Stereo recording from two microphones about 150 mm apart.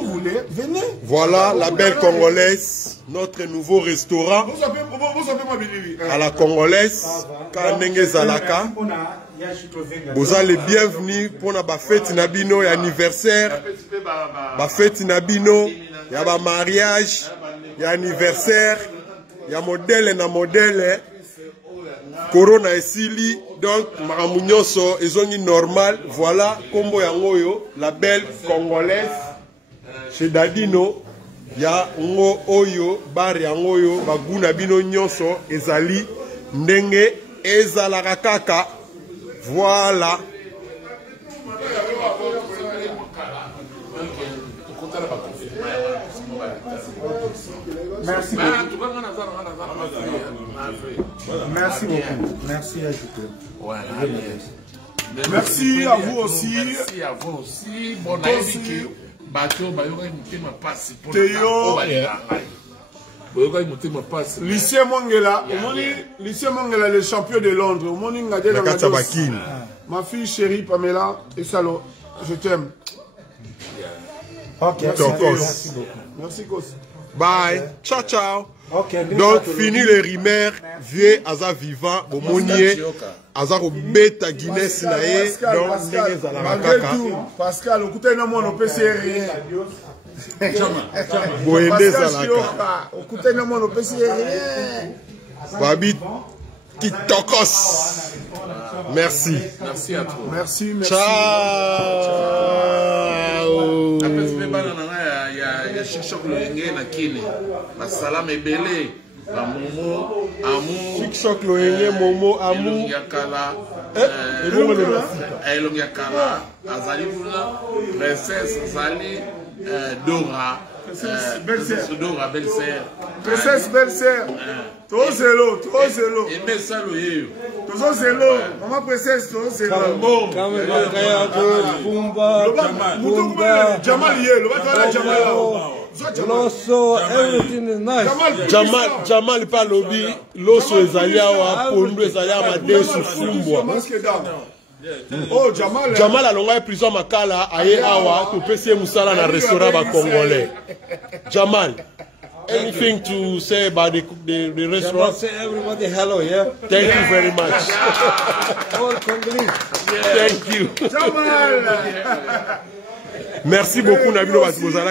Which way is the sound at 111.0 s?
15° right (ahead or behind).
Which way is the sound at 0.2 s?
15° right (ahead or behind).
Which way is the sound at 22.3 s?
20° left (ahead or behind).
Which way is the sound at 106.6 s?
Centre (ahead or behind).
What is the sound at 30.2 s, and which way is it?
A man's voice, 20° left (ahead or behind).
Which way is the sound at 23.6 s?
25° left (ahead or behind).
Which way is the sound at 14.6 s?
15° left (ahead or behind).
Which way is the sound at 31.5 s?
Centre (ahead or behind).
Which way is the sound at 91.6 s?
Centre (ahead or behind).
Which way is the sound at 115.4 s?
5° left (ahead or behind).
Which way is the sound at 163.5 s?
10° left (ahead or behind).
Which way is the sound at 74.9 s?
Centre (ahead or behind).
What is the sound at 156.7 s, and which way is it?
A man's voice, 35° left (ahead or behind).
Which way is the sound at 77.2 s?
5° left (ahead or behind).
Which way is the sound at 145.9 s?
35° left (ahead or behind).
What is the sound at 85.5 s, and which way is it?
Speech, 15° left (ahead or behind).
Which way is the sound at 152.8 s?
40° left (ahead or behind).